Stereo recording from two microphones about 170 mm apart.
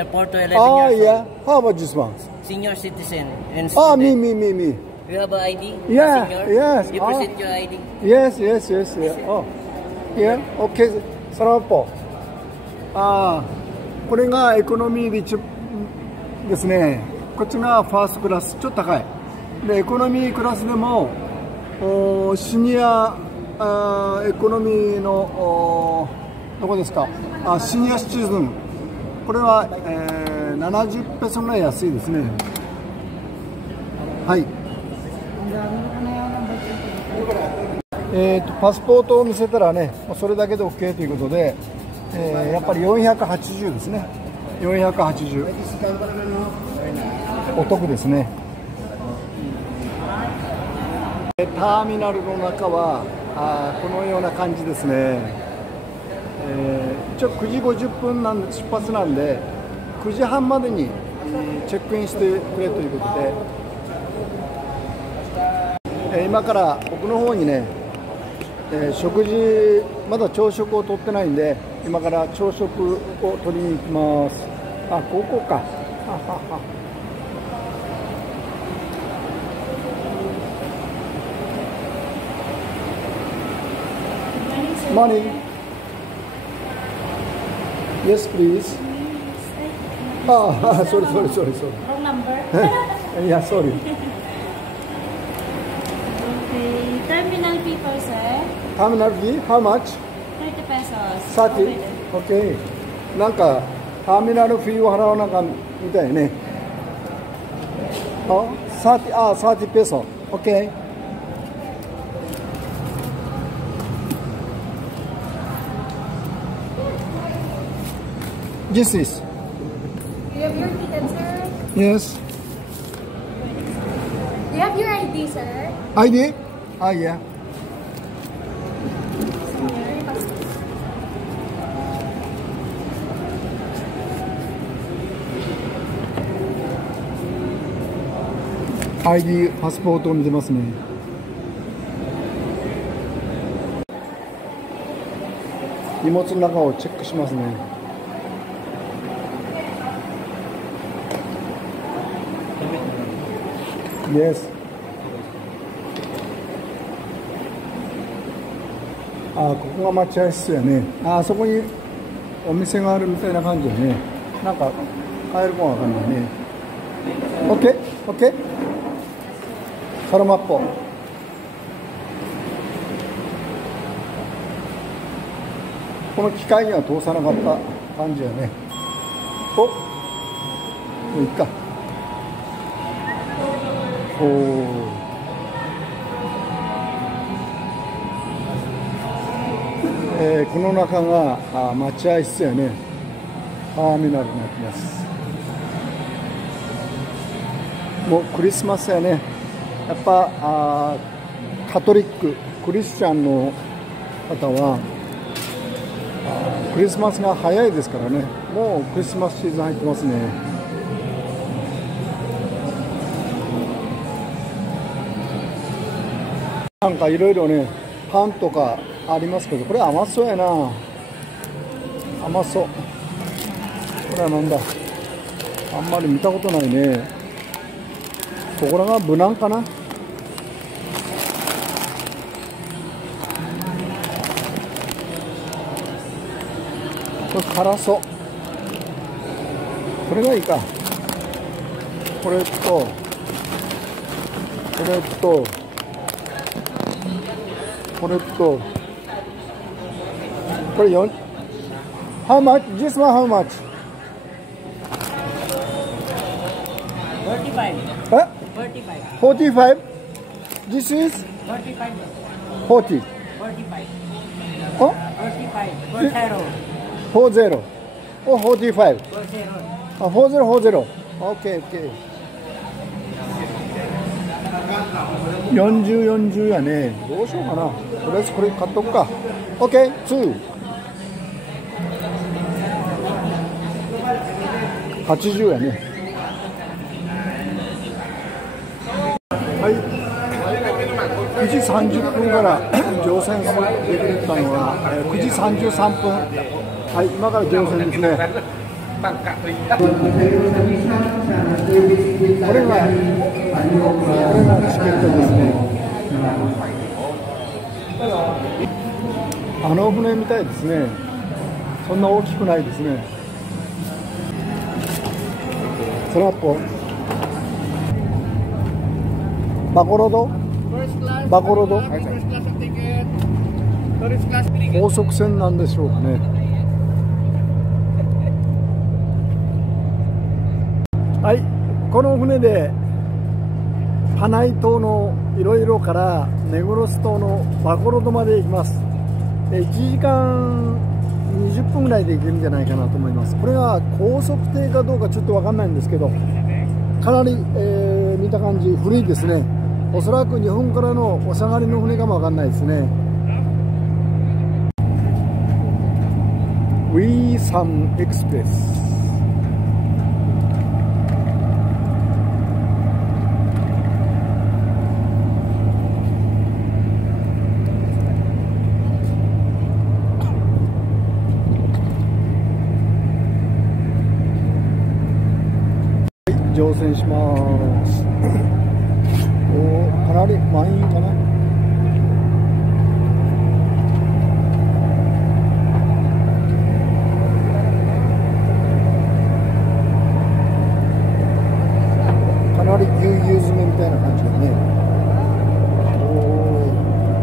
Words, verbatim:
Porto eleven oh, years yeah. old. How about this one? Senior citizen. And oh, me, me, me, me. You have an I D? Yeah, yes. You present oh. your I D? Yes, yes, yes. Yeah. Oh. Yeah, okay. Salamat po. Ah, これがエコノミーリッチですね。こっちがファーストクラス、ちょっと高い。で、エコノミークラスでも、おシニアあエコノミーのおどこですかあ、シニアシチズン。これは、えー、ななじゅうペソぐらい安いですね。はい。えーと、パスポートを見せたらね、それだけで OK ということで、えー、やっぱりよんひゃくはちじゅうですね。よんひゃくはちじゅう。お得ですね。ターミナルの中はあこのような感じですね。えー、一応くじごじゅっぷんなんで出発なんでくじはんまでにチェックインしてくれということで、えー、今から奥の方にね、えー、食事まだ朝食をとってないんで今から朝食を取りに行きます。あ、ここか。ははは。Morning. Yes, please. Ah, sorry, sorry, sorry, sorry. Wrong number. Yeah, sorry. Okay, terminal fee po, sir. Terminal fee? How much? thirty pesos. thirty? Okay. なんかターミナルフィーを払わなかみたいね。あ、thirty、あ、thirty peso. Okay. This is. You have your ticket, sir? Yes. You have your I D, sir? I D? Ah, yeah. I D パスポートを見てますね。荷物の中をチェックしますね。Yes. あ、ここが待合室やね。あ、そこにお店があるみたいな感じやね。なんか買えるかわかんないね。OK? OK? サラマッポ。この機械には通さなかった感じやね。お、もういいか。おー。えー、この中があ待合室やね。ターミナルになってます。もうクリスマスやね。やっぱあカトリッククリスチャンの 方はクリスマスが早いですからね、もうクリスマスシーズン入ってますね。なんかいろいろね、パンとかありますけど、これ甘そうやな。甘そう。これはなんだ、あんまり見たことないね。ここらが無難かな。これ辛そう。これがいいか。これとこれとこれとこれよん How much? This one how much? forty-five. Huh? forty-five. forty-five? This is? forty-five. forty. forty-five. Oh? forty-five. four zero. four zero. Oh, forty-five. four zero. Oh, four zero, four zero. Okay, okay. よんじゅう、よんじゅうやね。どうしようかな。とりあえずこれ買っとくか。OK、に。はちじゅうやね。はい。くじさんじゅっぷんから乗船してくれたのはくじさんじゅうさんぷん。はい、今から乗船ですね。これが、これがチケットですね。あの船みたいですね。そんな大きくないですね。スラッポ。バコロド。バコロド。高速船なんでしょうかね。はい、この船でパナイ島のいろいろからネグロス島のバコロドまで行きます。いちじかんにじゅっぷんぐらいで行けるんじゃないかなと思います。これが高速艇かどうかちょっと分かんないんですけど、かなり、えー、見た感じ古いですね。おそらく日本からのお下がりの船かも分かんないですね。ウィーサンエクスプレス。乗船します。おかなり満員かな。かなりぎゅうぎゅう詰めみたいな感じだね。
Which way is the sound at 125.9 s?
Centre (ahead or behind).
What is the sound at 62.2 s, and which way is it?
Speech, centre (ahead or behind).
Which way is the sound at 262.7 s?
10° right (ahead or behind).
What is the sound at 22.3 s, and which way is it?
Speech, centre (ahead or behind).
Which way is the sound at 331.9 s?
10° right (ahead or behind).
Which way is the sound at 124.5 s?
Centre (ahead or behind).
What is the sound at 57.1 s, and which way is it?
Speech, 5° right (ahead or behind).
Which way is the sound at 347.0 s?
25° right (ahead or behind).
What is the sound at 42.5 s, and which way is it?
Speech, 10° right (ahead or behind).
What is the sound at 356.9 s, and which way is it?
Speech, 5° right (ahead or behind).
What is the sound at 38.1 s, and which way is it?
Speech, 5° right (ahead or behind).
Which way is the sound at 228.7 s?
10° right (ahead or behind).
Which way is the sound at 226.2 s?
20° right (ahead or behind).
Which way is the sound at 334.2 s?
10° right (ahead or behind).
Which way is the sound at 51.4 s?
5° right (ahead or behind).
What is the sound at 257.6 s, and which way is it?
Speech, 5° left (ahead or behind).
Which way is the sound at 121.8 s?
Centre (ahead or behind).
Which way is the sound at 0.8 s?
20° right (ahead or behind).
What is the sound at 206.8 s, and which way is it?
Speech, 5° right (ahead or behind).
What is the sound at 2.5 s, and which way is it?
Speech, 80° left.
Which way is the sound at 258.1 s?
15° right (ahead or behind).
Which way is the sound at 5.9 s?
10° right (ahead or behind).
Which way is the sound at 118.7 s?
Centre (ahead or behind).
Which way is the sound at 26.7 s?
25° right (ahead or behind).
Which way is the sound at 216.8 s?
5° right (ahead or behind).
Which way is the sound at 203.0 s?
10° right (ahead or behind).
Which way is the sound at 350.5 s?
25° right (ahead or behind).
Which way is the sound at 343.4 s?
20° right (ahead or behind).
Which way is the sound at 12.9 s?
10° right (ahead or behind).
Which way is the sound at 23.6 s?
Centre (ahead or behind).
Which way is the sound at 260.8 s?
30° right (ahead or behind).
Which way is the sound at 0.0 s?
75° left (ahead or behind).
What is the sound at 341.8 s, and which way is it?
Speech, 15° right (ahead or behind).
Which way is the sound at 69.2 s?
10° right (ahead or behind).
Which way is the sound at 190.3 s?
Centre (ahead or behind).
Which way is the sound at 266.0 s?
10° right (ahead or behind).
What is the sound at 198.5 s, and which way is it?
Speech, centre (ahead or behind).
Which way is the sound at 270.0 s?
25° right (ahead or behind).